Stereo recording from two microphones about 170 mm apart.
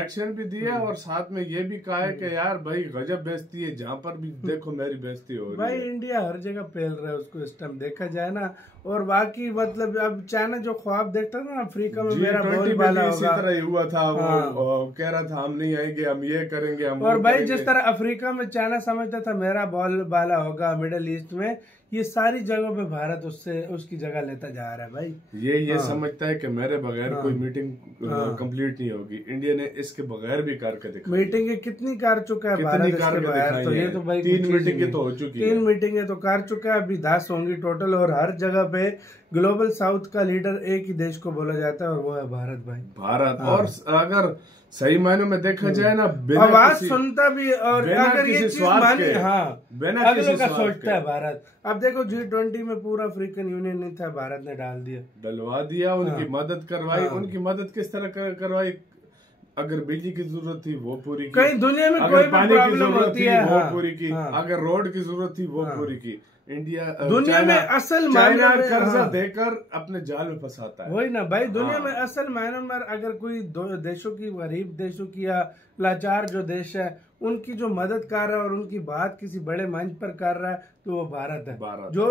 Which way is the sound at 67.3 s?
15° left (ahead or behind).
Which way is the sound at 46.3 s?
15° left (ahead or behind).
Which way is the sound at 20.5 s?
10° left (ahead or behind).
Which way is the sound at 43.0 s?
25° right (ahead or behind).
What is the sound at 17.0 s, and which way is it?
A man's voice, 10° left (ahead or behind).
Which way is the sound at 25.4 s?
20° right (ahead or behind).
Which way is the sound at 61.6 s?
15° left (ahead or behind).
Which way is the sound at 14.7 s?
20° right (ahead or behind).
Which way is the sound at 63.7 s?
20° right (ahead or behind).